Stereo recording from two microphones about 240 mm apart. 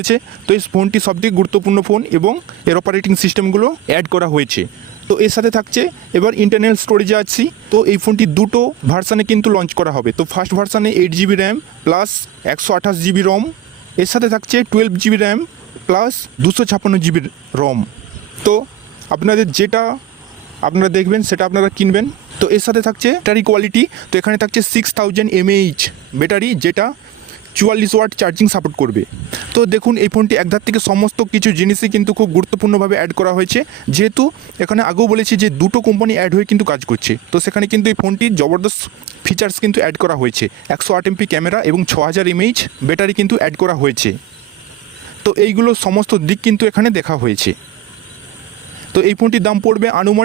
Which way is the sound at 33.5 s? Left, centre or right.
Right.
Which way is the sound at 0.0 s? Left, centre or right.
Right.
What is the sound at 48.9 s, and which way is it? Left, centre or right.
Speech, right.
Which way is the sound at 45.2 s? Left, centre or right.
Right.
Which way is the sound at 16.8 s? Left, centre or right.
Right.